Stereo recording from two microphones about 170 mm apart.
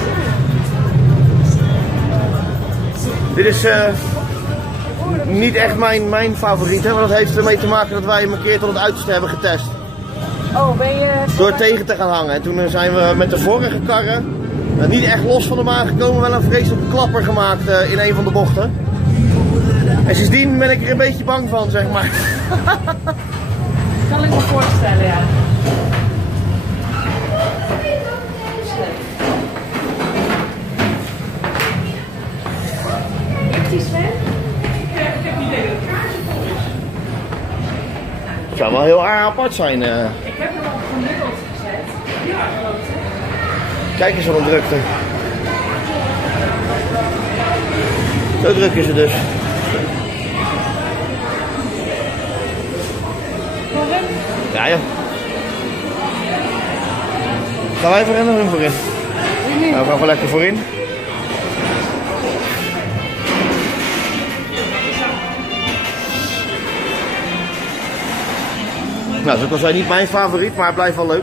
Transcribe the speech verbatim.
Dit is uh, niet echt mijn, mijn favoriet, hè, want dat heeft ermee te maken dat wij hem een keer tot het uiterste hebben getest. Oh, ben je... Door tegen te gaan hangen. En toen uh, zijn we met de vorige karren uh, niet echt los van de baan gekomen, wel een vreselijke klapper gemaakt uh, in een van de bochten. En sindsdien ben ik er een beetje bang van, zeg maar. Kan ik me voorstellen, ja. Het zou wel heel erg apart zijn. Uh. Ik heb hem al gemiddeld gezet. Ja, kijk eens wat een drukte. Zo druk is het dus. Ja, joh. Gaan wij voorin of hun voorin? Nou, we gaan gewoon lekker voorin. Nou, zoals al zei, niet mijn favoriet, maar het blijft wel leuk.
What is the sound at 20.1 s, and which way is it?
Speech, 15° right (ahead or behind).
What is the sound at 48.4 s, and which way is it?
Speech, 5° left (ahead or behind).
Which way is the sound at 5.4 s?
10° right (ahead or behind).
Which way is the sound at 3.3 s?
15° right (ahead or behind).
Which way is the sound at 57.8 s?
Centre (ahead or behind).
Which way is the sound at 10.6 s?
20° right (ahead or behind).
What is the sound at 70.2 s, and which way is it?
Speech, 15° left (ahead or behind).